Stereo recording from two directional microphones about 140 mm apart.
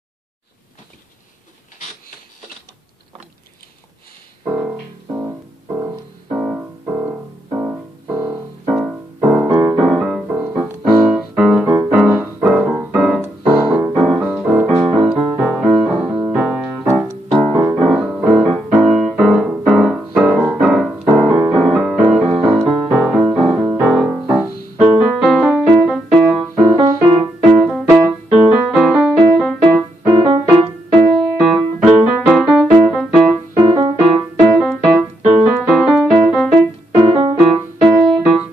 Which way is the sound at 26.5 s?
25° right (ahead or behind).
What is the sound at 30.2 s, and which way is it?
Music, 35° right (ahead or behind).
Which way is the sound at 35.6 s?
5° left (ahead or behind).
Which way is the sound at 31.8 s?
Centre (ahead or behind).